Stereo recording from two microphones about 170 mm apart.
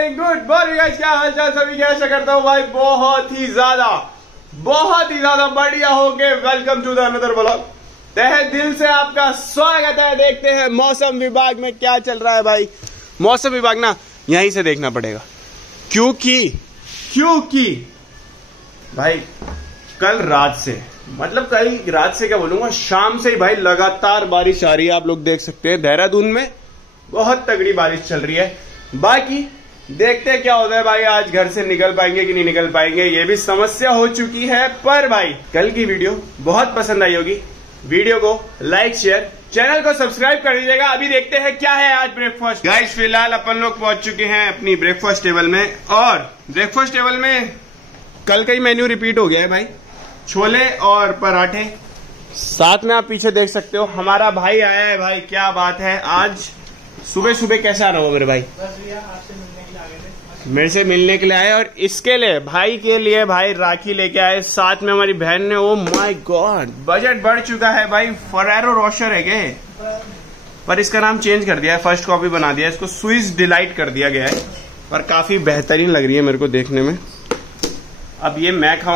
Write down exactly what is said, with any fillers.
Good morning guys, क्या हाल चाल सभी की। आशा करता हूँ भाई बहुत ही ज्यादा बहुत ही ज्यादा बढ़िया होंगे। Welcome to the another vlog. तहे दिल से आपका स्वागत है। देखते हैं मौसम विभाग में क्या चल रहा है भाई। मौसम विभाग ना यहीं से देखना पड़ेगा क्योंकि क्योंकि भाई कल रात से मतलब कल रात से क्या बोलूंगा, शाम से ही भाई लगातार बारिश आ रही है। आप लोग देख सकते हैं देहरादून में बहुत तगड़ी बारिश चल रही है। बाकी देखते हैं क्या होता है भाई, आज घर से निकल पाएंगे कि नहीं निकल पाएंगे, ये भी समस्या हो चुकी है। पर भाई कल की वीडियो बहुत पसंद आई होगी। वीडियो को लाइक शेयर, चैनल को सब्सक्राइब कर दीजिएगा। अभी देखते हैं क्या है आज ब्रेकफास्ट। गाइस फिलहाल अपन लोग पहुंच चुके हैं अपनी ब्रेकफास्ट टेबल में, और ब्रेकफास्ट टेबल में कल का ही मेन्यू रिपीट हो गया है भाई। छोले और पराठे, साथ में आप पीछे देख सकते हो हमारा भाई आया है भाई। क्या बात है, आज सुबह सुबह कैसे आ रहा हो मेरे भाई? बस भैया आपसे मिलने के लिए आ गए थे। मेरे से मिलने के लिए आए, और इसके लिए भाई के लिए भाई राखी लेके आए। साथ में हमारी बहन ने, ओ माय गॉड बजट बढ़ चुका है भाई। फरेरो रोशर है क्या, पर इसका नाम चेंज कर दिया है, फर्स्ट कॉपी बना दिया है, इसको स्विस डिलाइट कर दिया गया है। पर काफी बेहतरीन लग रही है मेरे को देखने में। अब ये मैं खाऊंगा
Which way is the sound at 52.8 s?
20° right (ahead or behind).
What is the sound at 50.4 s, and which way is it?
A man's voice, 10° right (ahead or behind).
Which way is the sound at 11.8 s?
20° left (ahead or behind).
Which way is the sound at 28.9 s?
10° left (ahead or behind).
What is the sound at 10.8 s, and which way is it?
A man's voice, 45° left (ahead or behind).